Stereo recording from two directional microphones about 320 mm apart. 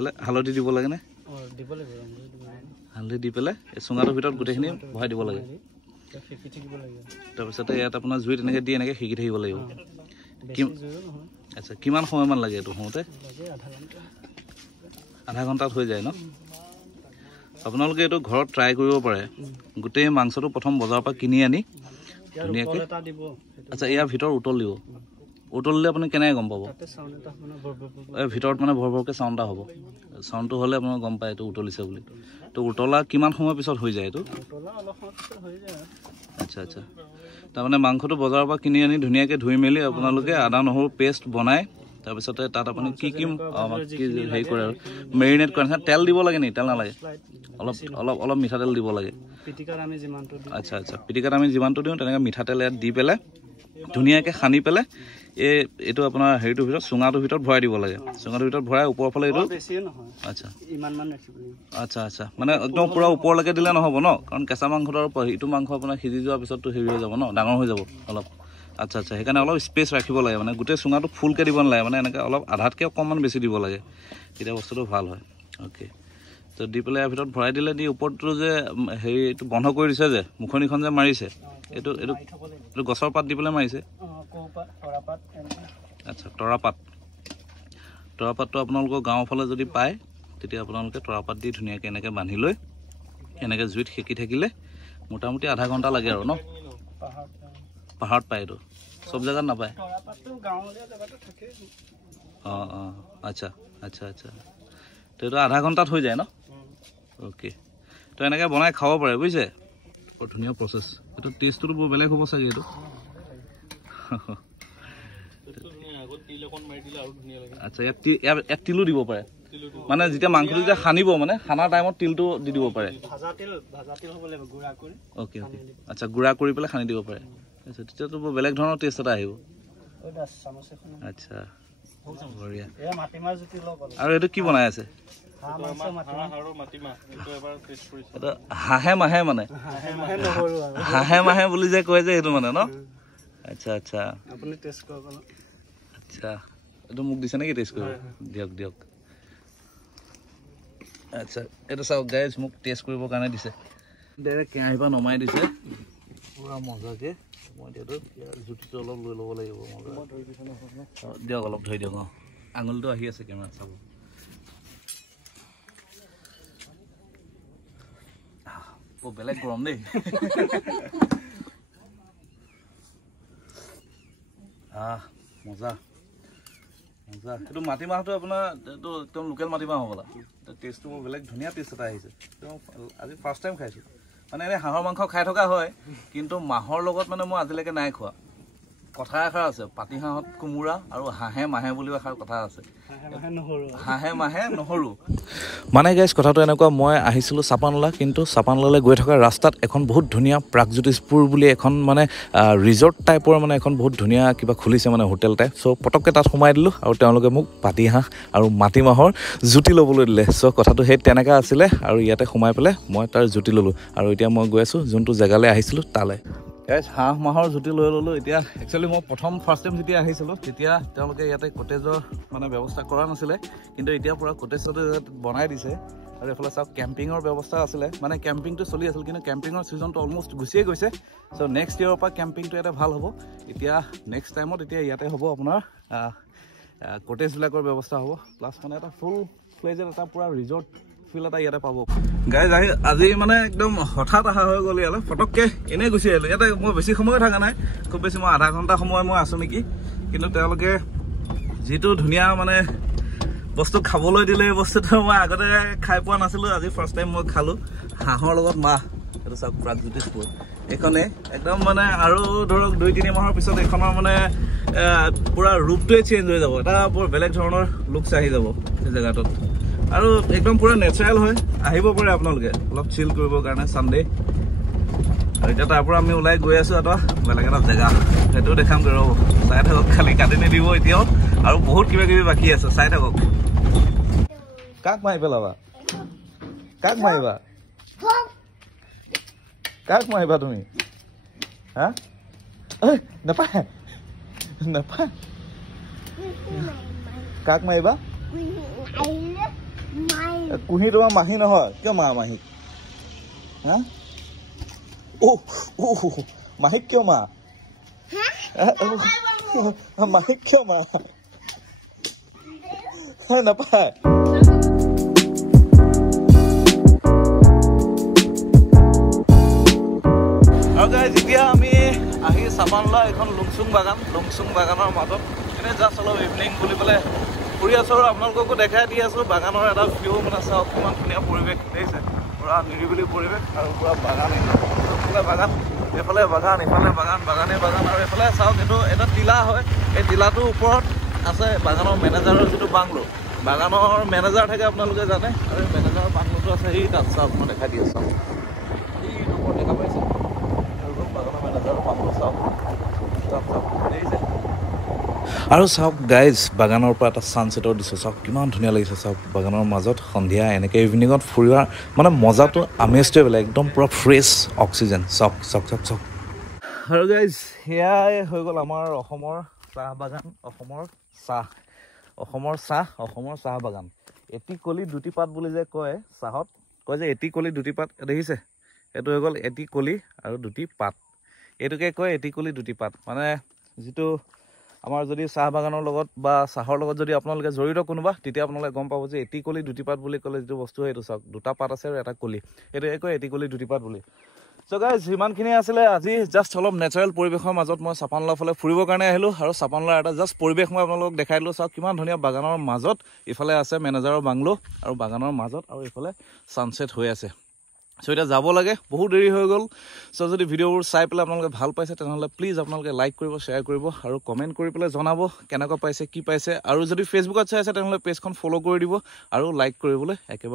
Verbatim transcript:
হালধি দিব লাগে নে অ দিব লাগে হালধি দি পেলে এই চুঙাটোৰ ভিতৰত গোটেইখিনি ভৰাই দিব লাগে হেকি থাকিব লাগে তাৰপিছতে ইয়াত আপোনাৰ জুই তেনেকৈ দি এনেকৈ হেকি থাকিব লাগিব আচ্ছা কিমান সময়মান লাগে এইটো হওঁতে আধা ঘণ্টাত হৈ যায় ন আপোনালোকে এইটো ঘৰত ট্ৰাই কৰিব পাৰে গোটেই মাংসটো প্ৰথম বজাৰৰ পৰা কিনি আনি ধুনীয়াকৈ আচ্ছা ইয়াৰ ভিতৰত উতল দিব উতল দিলে আপুনি কেনেকৈ গম পাব এই ভিতৰত মানে ভৰ ভৰকৈ চাউণ্ড এটা হ'ব চাউণ্ডটো হ'লে আপোনাৰ গম পায় এইটো উতলিছে বুলি তো উতলা কিমান সময় পিছত হৈ যায় এইটো আচ্ছা আচ্ছা তাৰমানে মাংসটো বজাৰৰ পৰা কিনি আনি ধুনীয়াকৈ ধুই মেলি আপোনালোকে আদা নহৰু পেষ্ট বনাই তাৰপিছতে তাত আপুনি কি কি কি হেৰি কৰে আৰু মেৰিনেট কৰে তেল দিব লাগে নি তেল নালাগে অলপ অলপ অলপ মিঠাতেল দিব লাগে আচ্ছা আচ্ছা পিটিকাত আমি যিমানটো দিওঁ তেনেকৈ মিঠাতেল ইয়াত দি পেলাই ধুনীয়াকৈ সানি পেলাই এই এইটো আপোনাৰ হেৰিটোৰ ভিতৰত চুঙাটোৰ ভিতৰত ভৰাই দিব লাগে চুঙাটোৰ ভিতৰত ভৰাই ওপৰৰ ফালে এইটো আচ্ছা আচ্ছা আচ্ছা মানে একদম পুৰা ওপৰলৈকে দিলে নহ'ব ন কাৰণ কেঁচা মাংসটো আৰু ইটো মাংস আপোনাৰ সিজি যোৱাৰ পিছততো হেৰি হৈ যাব ন ডাঙৰ হৈ যাব অলপ আচ্ছা আচ্ছা সেইকাৰণে অলপ স্পেচ ৰাখিব লাগে মানে গোটেই চুঙাটো ফুলকৈ দিব নালাগে মানে এনেকৈ অলপ আধাতকৈ অকণমান বেছি দিব লাগে তেতিয়া বস্তুটো ভাল হয় অ'কে তো দি পেলাই ইয়াৰ ভিতৰত ভৰাই দিলে দি ওপৰটো যে হেৰি এইটো বন্ধ কৰি দিছে যে মুখনিখন যে মাৰিছে এইটো এইটো এইটো গছৰ পাত দি পেলাই মাৰিছে আচ্ছা তৰাপাত তৰাপাতটো আপোনালোকৰ গাঁৱৰ ফালে যদি পায় তেতিয়া আপোনালোকে তৰাপাত দি ধুনীয়াকৈ এনেকৈ বান্ধি লৈ এনেকৈ জুইত সেকি থাকিলে মোটামুটি আধা ঘণ্টা লাগে আৰু ন পাহাৰত পায় এইটো চব জেগাত নাপায় অঁ অঁ আচ্ছা আচ্ছা আচ্ছা তো এইটো আধা ঘণ্টাত হৈ যায় ন অ'কে তো এনেকৈ বনাই খাব পাৰে বুজিছে বৰ ধুনীয়া প্ৰচেছ এইটো টেষ্টটো বৰ বেলেগ হ'ব চাগে এইটো আচ্ছা ইয়াত ইয়াত তিলো দিব পাৰে মানে যেতিয়া মাংসটো যেতিয়া সানিব মানে খানাৰ টাইমত তিলটো দি দিব পাৰে অ'কে অ'কে আচ্ছা গুড়া কৰি পেলাই সানি দিব পাৰে আচ্ছা তেতিয়াতো বৰ বেলেগ ধৰণৰ টেষ্ট এটা আহিব আচ্ছা বঢ়িয়া আৰু এইটো কি বনাই আছে হাঁহে মাহে মানে হাঁহে মাহে বুলি যে কয় যে এইটো মানে ন আচ্ছা আচ্ছা আচ্ছা এইটো মোক দিছে নেকি টেষ্ট কৰিব দিয়ক দিয়ক আচ্ছা এইটো চাওক গাইজ মোক টেষ্ট কৰিবৰ কাৰণে দিছে ডাইৰেক্ট কেৰাহীৰ পৰা নমাই দিছে পুৰা মজাকৈ মই এতিয়াতো জুতিটো অলপ লৈ ল'ব লাগিব দিয়ক অলপ ধৰি দিয়ক অঁ আঙুলিটো আহি আছে কেমেৰাত চাব বৰ বেলেগ গৰম দেই আহ মজা মজা এইটো মাটিমাহটো আপোনাৰ এইটো একদম লোকেল মাটিমাহ হ'বলা টেষ্টটো বৰ বেলেগ ধুনীয়া টেষ্ট এটা আহিছে আজি ফাৰ্ষ্ট টাইম খাইছোঁ মানে এনেই হাঁহৰ মাংস খাই থকা হয় কিন্তু মাহৰ লগত মানে মই আজিলৈকে নাই খোৱা কথা এষাৰ আছে পাতিহাঁহত কোমোৰা আৰু হাঁহে মাহে বুলিও এষাৰ কথা আছে হাঁহে মাহে নহৰু মানে গাইজ কথাটো এনেকুৱা মই আহিছিলোঁ চাপানলা কিন্তু চাপানলালৈ গৈ থকা ৰাস্তাত এখন বহুত ধুনীয়া প্ৰাগজ্যোতিষপুৰ বুলি এখন মানে ৰিজৰ্ট টাইপৰ মানে এখন বহুত ধুনীয়া কিবা খুলিছে মানে হোটেল টাইপ চ' পটককৈ তাত সোমাই দিলোঁ আৰু তেওঁলোকে মোক পাতিহাঁহ আৰু মাটিমাহৰ জুতি ল'বলৈ দিলে চ' কথাটো সেই তেনেকুৱা আছিলে আৰু ইয়াতে সোমাই পেলাই মই তাৰ জুতি ল'লোঁ আৰু এতিয়া মই গৈ আছোঁ যোনটো জেগালৈ আহিছিলোঁ তালৈ গাইজ হাঁহ মাহৰ জুতি লৈ ল'লোঁ এতিয়া একচুৱেলি মই প্ৰথম ফাৰ্ষ্ট টাইম যেতিয়া আহিছিলোঁ তেতিয়া তেওঁলোকে ইয়াতে কটেজৰ মানে ব্যৱস্থা কৰা নাছিলে কিন্তু এতিয়া পূৰা কটেজ চটেজ বনাই দিছে আৰু এফালে চাওক কেম্পিঙৰ ব্যৱস্থা আছিলে মানে কেম্পিংটো চলি আছিল কিন্তু কেম্পিঙৰ ছিজনটো অলমষ্ট গুচিয়ে গৈছে চ' নেক্সট ইয়েৰৰ পৰা কেম্পিংটো এটা ভাল হ'ব এতিয়া নেক্সট টাইমত এতিয়া ইয়াতে হ'ব আপোনাৰ কটেজবিলাকৰ ব্যৱস্থা হ'ব প্লাছ মানে এটা ফুল ফ্লেজৰ এটা পুৰা ৰিজৰ্ট ফিল এটা ইয়াতে পাব গাইজ আহি আজি মানে একদম হঠাৎ অহা হৈ গ'ল ইয়ালৈ ফটককৈ এনেই গুচি আহিলোঁ ইয়াতে মই বেছি সময় থকা নাই খুব বেছি মই আধা ঘণ্টা সময় মই আছোঁ নেকি কিন্তু তেওঁলোকে যিটো ধুনীয়া মানে বস্তু খাবলৈ দিলে এই বস্তুটো মই আগতে খাই পোৱা নাছিলোঁ আজি ফাৰ্ষ্ট টাইম মই খালোঁ হাঁহৰ লগত মাহ এইটো চাওক প্ৰাগজ্যোতিষ ফুড এইখনে একদম মানে আৰু ধৰক দুই তিনি মাহৰ পিছত এইখনৰ মানে পুৰা ৰূপটোৱে চেঞ্জ হৈ যাব এটা বৰ বেলেগ ধৰণৰ লুকছ আহি যাব এই জেগাটোত আৰু একদম পুৰা নেচাৰেল হয় আহিব পাৰে আপোনালোকে অলপ চিল কৰিবৰ কাৰণে চানডে আৰু এতিয়া তাৰ পৰা আমি ওলাই গৈ আছোঁ এটা বেলেগ এটা জেগা সেইটো দেখামগৈ ৰ'ব চাই থাকক খালি কাটি নিদিব এতিয়াও আৰু বহুত কিবা কিবি বাকী আছে চাই থাকক কাক মাৰি পেলাবা কাক মাৰিবা কাক মাৰিবা তুমি হা নাপায় নাপায় কাক মাৰিবা কুহি তোমাৰ মাহী নহয় কিয় মা মাহীক হা মাহীক কিয় মা মাহীক কিয় মা নাপায় আৰু গাইজ এতিয়া আমি আহি চামান লোৱা এখন লুংচুং বাগান লুংচুং বাগানৰ মাজত এনেই জাষ্ট অলপ ইভিনিং বুলি পেলাই ফুৰি আছোঁ আৰু আপোনালোককো দেখাই দি আছোঁ বাগানৰ এটা ভিউ মানে চাওক কিমান ধুনীয়া পৰিৱেশ দেখিছে পুৰা নিৰিবিলি পৰিৱেশ আৰু পুৰা বাগান এইফালে বাগান এইফালে বাগান ইফালে বাগান বাগানে বাগান আৰু এইফালে চাওক এইটো এটা টিলা হয় এই টিলাটোৰ ওপৰত আছে বাগানৰ মেনেজাৰৰ যিটো বাংলো বাগানৰ মেনেজাৰ থাকে আপোনালোকে জানে আৰু এই মেনেজাৰৰ বাংলোটো আছে সেই তাত চাওক মই দেখাই দি আছোঁ এই ওপৰত দেখা পাইছে বাগানৰ মেনেজাৰৰ বাংলো চাওক চাওক চাওক দেখিছে আৰু চাওক গাইজ বাগানৰ পৰা এটা ছানছেটৰ দিছে চাওক কিমান ধুনীয়া লাগিছে চাওক বাগানৰ মাজত সন্ধিয়া এনেকৈ ইভিনিঙত ফুৰিবৰ মানে মজাটো আমেজটোৱে বেলেগ একদম পূৰা ফ্ৰেছ অক্সিজেন চাওক চাওক চাওক চাওক আৰু গাইজ সেয়াই হৈ গ'ল আমাৰ অসমৰ চাহ বাগান অসমৰ চাহ অসমৰ চাহ অসমৰ চাহ বাগান এটি কলি দুটি পাত বুলি যে কয় চাহত কয় যে এটি কলি দুটি পাত দেখিছে এইটো হৈ গ'ল এটি কলি আৰু দুটি পাত এইটোকে কয় এটি কলি দুটি পাত মানে যিটো আমাৰ যদি চাহ বাগানৰ লগত বা চাহৰ লগত যদি আপোনালোকে জড়িত কোনোবা তেতিয়া আপোনালোকে গম পাব যে এটি কলি দুটি পাত বুলি ক'লে যিটো বস্তু হয় এইটো চাওক দুটা পাত আছে আৰু এটা কলি এইটোকে কয় এটি কলি দুটি পাত বুলি চ' গাইজ যিমানখিনি আছিলে আজি জাষ্ট অলপ নেচাৰেল পৰিৱেশৰ মাজত মই চাপানলাৰ ফালে ফুৰিবৰ কাৰণে আহিলোঁ আৰু চাপানলাৰ এটা জাষ্ট পৰিৱেশ মই আপোনালোকক দেখাই দিলোঁ চাওক কিমান ধুনীয়া বাগানৰ মাজত ইফালে আছে মেনেজাৰৰ বাংলো আৰু বাগানৰ মাজত আৰু ইফালে ছানছেট হৈ আছে চ' এতিয়া যাব লাগে বহুত দেৰি হৈ গ'ল চ' যদি ভিডিঅ'বোৰ চাই পেলাই আপোনালোকে ভাল পাইছে তেনেহ'লে প্লিজ আপোনালোকে লাইক কৰিব শ্বেয়াৰ কৰিব আৰু কমেণ্ট কৰি পেলাই জনাব কেনেকুৱা পাইছে কি পাইছে আৰু যদি ফেচবুকত চাই আছে তেনেহ'লে পেজখন ফ'ল' কৰি দিব আৰু লাইক কৰিবলৈ একেবাৰে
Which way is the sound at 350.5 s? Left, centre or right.
Centre.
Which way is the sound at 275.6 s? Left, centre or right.
Centre.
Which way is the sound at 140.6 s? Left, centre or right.
Centre.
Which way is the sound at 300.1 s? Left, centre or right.
Centre.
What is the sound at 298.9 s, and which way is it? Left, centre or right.
Speech, centre.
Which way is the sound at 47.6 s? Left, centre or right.
Centre.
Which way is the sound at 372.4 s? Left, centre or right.
Centre.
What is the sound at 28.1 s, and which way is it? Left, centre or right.
Speech, centre.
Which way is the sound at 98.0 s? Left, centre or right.
Centre.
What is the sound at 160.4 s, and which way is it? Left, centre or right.
Speech, left.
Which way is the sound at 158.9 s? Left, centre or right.
Centre.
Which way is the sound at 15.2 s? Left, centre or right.
Centre.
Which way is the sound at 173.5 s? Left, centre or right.
Centre.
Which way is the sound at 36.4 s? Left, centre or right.
Centre.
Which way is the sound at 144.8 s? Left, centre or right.
Centre.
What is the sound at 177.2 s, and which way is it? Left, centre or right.
Speech, centre.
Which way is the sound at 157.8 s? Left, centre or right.
Left.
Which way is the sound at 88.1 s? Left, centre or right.
Centre.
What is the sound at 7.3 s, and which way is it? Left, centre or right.
Speech, centre.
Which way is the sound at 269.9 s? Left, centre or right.
Centre.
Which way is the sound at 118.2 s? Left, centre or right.
Centre.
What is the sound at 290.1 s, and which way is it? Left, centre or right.
Speech, centre.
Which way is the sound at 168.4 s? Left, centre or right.
Centre.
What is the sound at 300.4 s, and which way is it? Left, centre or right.
Speech, centre.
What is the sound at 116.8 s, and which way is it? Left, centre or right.
Speech, centre.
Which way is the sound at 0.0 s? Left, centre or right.
Centre.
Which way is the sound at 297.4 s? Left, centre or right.
Centre.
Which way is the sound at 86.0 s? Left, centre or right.
Centre.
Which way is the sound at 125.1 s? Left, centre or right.
Centre.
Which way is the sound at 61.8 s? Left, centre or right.
Centre.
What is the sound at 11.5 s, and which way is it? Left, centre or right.
Speech, centre.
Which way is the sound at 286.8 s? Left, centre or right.
Centre.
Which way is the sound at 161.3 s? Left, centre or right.
Centre.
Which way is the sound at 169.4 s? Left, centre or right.
Centre.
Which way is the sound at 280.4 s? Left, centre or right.
Centre.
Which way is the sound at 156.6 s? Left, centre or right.
Centre.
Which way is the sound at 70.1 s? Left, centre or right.
Centre.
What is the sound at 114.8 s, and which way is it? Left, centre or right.
Tick-tock, centre.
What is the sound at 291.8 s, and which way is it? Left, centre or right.
Speech, centre.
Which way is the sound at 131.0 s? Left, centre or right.
Centre.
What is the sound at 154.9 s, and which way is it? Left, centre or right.
Speech, right.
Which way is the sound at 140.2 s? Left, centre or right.
Centre.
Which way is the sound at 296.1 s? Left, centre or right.
Centre.